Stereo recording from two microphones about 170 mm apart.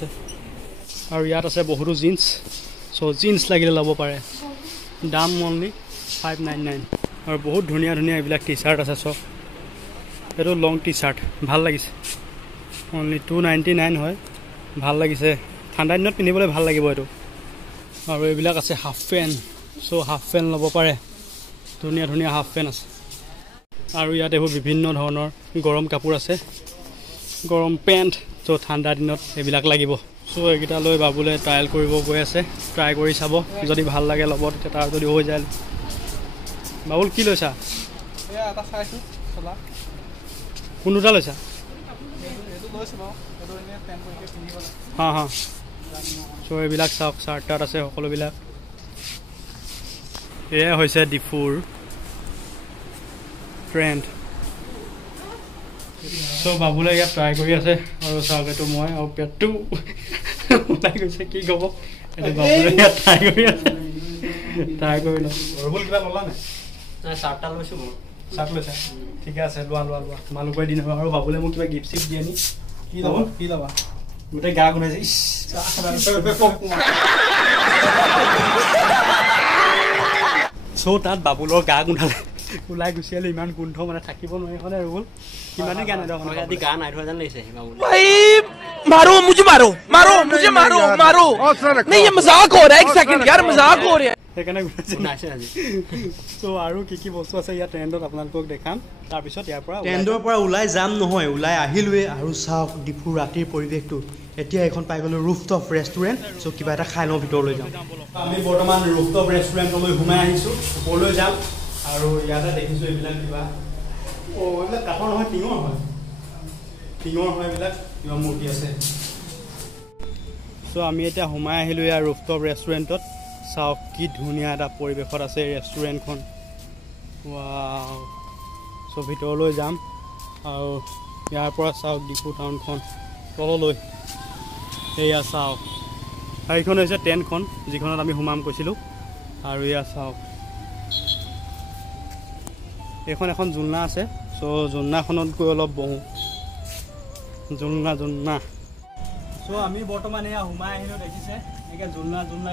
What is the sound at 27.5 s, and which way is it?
Speech, 20° right (ahead or behind).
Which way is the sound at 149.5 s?
25° right (ahead or behind).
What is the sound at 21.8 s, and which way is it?
Speech, 20° right (ahead or behind).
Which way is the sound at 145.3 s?
20° right (ahead or behind).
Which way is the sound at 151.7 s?
25° right (ahead or behind).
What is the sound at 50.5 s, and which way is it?
Speech, 15° right (ahead or behind).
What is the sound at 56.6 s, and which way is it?
Speech, 15° right (ahead or behind).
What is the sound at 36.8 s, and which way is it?
Speech, 15° right (ahead or behind).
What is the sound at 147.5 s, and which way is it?
Speech, 10° right (ahead or behind).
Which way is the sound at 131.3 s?
25° right (ahead or behind).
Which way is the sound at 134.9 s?
35° right (ahead or behind).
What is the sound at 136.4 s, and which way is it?
Speech, 15° right (ahead or behind).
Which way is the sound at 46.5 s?
15° right (ahead or behind).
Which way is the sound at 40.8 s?
15° right (ahead or behind).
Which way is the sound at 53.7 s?
10° right (ahead or behind).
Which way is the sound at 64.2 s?
20° right (ahead or behind).